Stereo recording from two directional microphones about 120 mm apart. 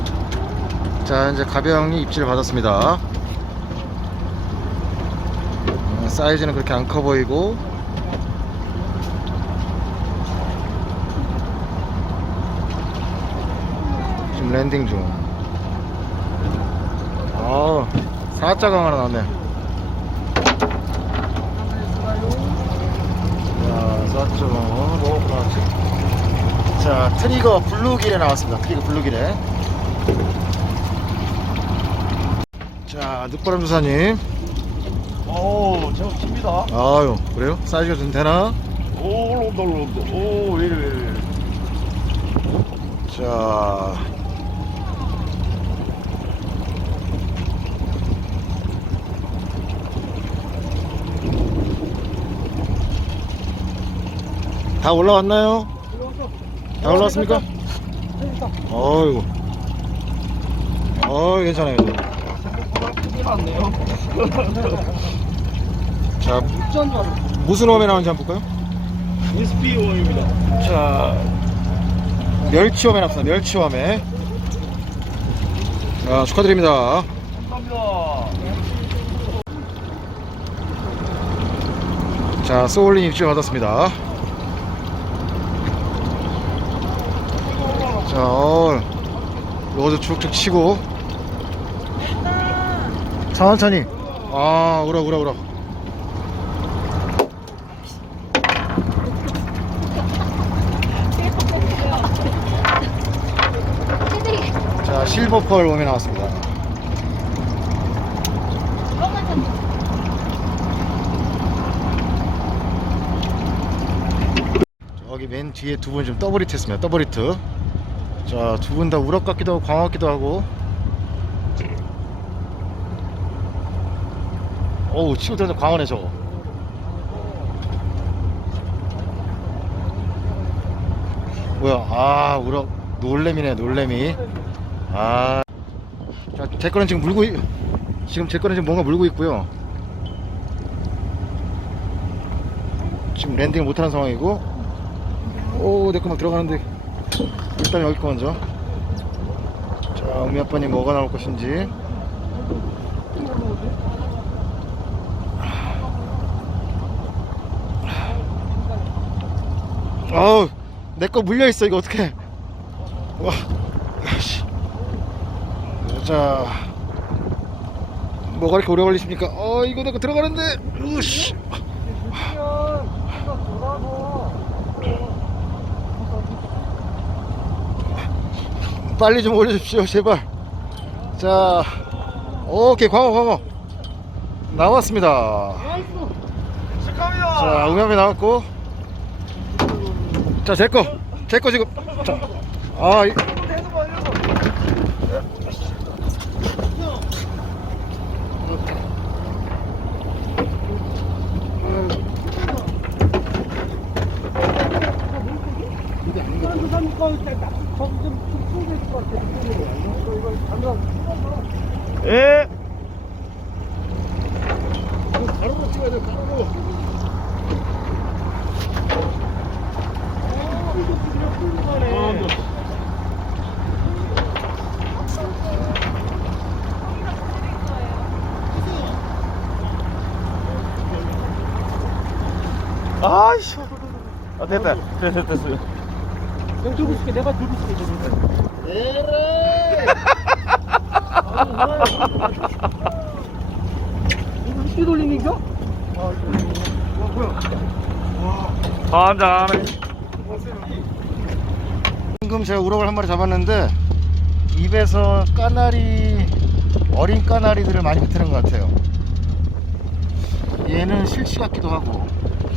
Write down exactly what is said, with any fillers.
자, 이제 가벼운이 입질을 받았습니다. 음, 사이즈는 그렇게 안 커 보이고, 지금 랜딩 중. 아, 사자강 하나 나왔네. 자, 사자강. 자, 트리거 블루길에 나왔습니다. 트리거 블루길에. 자, 늦바람 조사님. 어우, 제법 깁니다. 아유, 그래요? 사이즈가 좀 되나? 오, 올라온다, 올라온다. 오, 왜 이래, 왜 이래. 자, 다 올라왔나요? 다 올라왔습니까? 어이구. 어이, 괜찮아요. 자, 무슨 웜에 나오는지 한번 볼까요? 에스피 웜입니다. 자, 멸치웜에 나왔습니다. 멸치웜에. 자, 축하드립니다. 감사합니다. 자, 소울린 입질 받았습니다. 자, 어, 로드 쭉쭉 치고 천천히. 아, 우럭 우럭 우럭. 자, 실버펄 웜에 나왔습니다. 저기 맨 뒤에 두 분 좀 더블히트 했습니다. 더블히트. 자, 두 분 다 우럭 같기도 하고 광어 같기도 하고. 어우, 치고 들어서 광어네 저거. 뭐야? 아, 우럭 놀래미네, 놀래미. 아, 자, 제 거는 지금 물고 있, 지금 제 거는 지금 뭔가 물고 있고요. 지금 랜딩을 못하는 상황이고. 오, 내 거 막 들어가는데. 일단 여기 거 먼저. 자, 우미 아빠님 뭐가 나올 것인지. 어우, 내 거 물려있어. 이거 어떡해. 와, 아씨. 자, 뭐가 이렇게 오래 걸리십니까? 어, 이거 내 거 들어가는데. 으씨. 빨리 좀 올려주십시오, 제발. 자, 오케이, 광어, 광어 나왔습니다. 자, 우미함이 나왔고. 자, 제거, 제거 지금. 자, 아, 이... 예. 가로로 찍어야 돼, 가로로. 아이씨. 아, 됐다. 됐다, 됐어요. 형 들고 있을게. 내가 들고 있을게. 에라이. 이거 이렇게 돌리는 거? 아, 와, 뭐야? 와. 감사하네. 방금 제가 우럭을 한 마리 잡았는데 입에서 까나리, 어린 까나리들을 많이 뱉는 것 같아요. 얘는 실치 같기도 하고.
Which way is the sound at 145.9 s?
10° right (ahead or behind).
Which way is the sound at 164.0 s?
Centre (ahead or behind).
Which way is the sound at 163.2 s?
Centre (ahead or behind).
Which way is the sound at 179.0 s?
Centre (ahead or behind).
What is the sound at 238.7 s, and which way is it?
Vehicle, 70° left (ahead or behind).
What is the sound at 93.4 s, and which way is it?
Speech, 25° left (ahead or behind).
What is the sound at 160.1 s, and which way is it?
Speech, centre (ahead or behind).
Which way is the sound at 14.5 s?
10° right (ahead or behind).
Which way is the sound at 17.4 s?
15° right (ahead or behind).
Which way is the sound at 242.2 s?
5° right (ahead or behind).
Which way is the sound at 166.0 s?
Centre (ahead or behind).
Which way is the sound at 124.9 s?
Centre (ahead or behind).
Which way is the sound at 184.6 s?
Centre (ahead or behind).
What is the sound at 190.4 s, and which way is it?
Speech, 15° left (ahead or behind).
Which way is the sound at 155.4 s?
5° right (ahead or behind).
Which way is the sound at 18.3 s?
15° right (ahead or behind).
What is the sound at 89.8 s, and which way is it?
Speech, centre (ahead or behind).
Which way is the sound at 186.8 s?
30° left (ahead or behind).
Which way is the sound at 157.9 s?
Centre (ahead or behind).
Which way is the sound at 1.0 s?
5° right (ahead or behind).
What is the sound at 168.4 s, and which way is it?
Speech, 5° left (ahead or behind).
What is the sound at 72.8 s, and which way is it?
Speech, 10° right (ahead or behind).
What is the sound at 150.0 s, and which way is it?
Speech, centre (ahead or behind).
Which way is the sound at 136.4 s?
Centre (ahead or behind).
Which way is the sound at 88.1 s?
5° right (ahead or behind).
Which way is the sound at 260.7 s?
Centre (ahead or behind).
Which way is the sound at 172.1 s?
Centre (ahead or behind).